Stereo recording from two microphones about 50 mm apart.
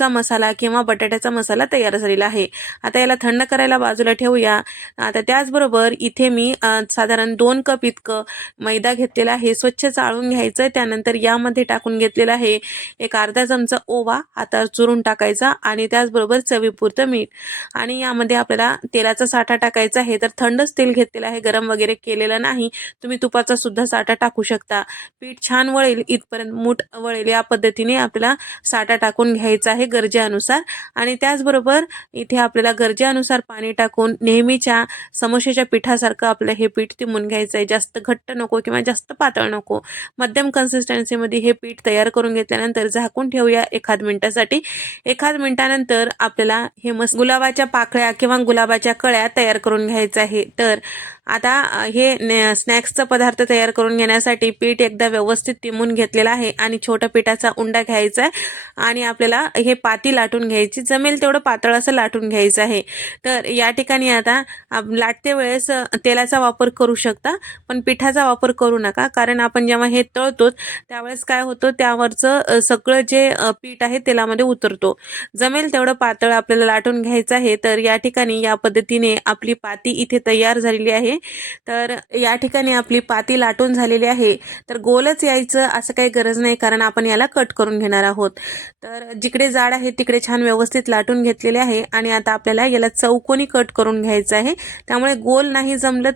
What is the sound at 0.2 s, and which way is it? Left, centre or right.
Speech, right.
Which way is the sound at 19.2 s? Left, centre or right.
Right.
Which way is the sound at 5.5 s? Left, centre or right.
Right.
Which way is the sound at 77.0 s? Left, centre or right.
Right.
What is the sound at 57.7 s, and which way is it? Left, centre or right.
A woman's voice, right.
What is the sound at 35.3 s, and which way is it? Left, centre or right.
Speech, right.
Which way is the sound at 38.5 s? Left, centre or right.
Right.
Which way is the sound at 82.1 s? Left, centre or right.
Right.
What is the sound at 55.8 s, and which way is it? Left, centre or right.
Speech, right.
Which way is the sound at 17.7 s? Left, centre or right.
Right.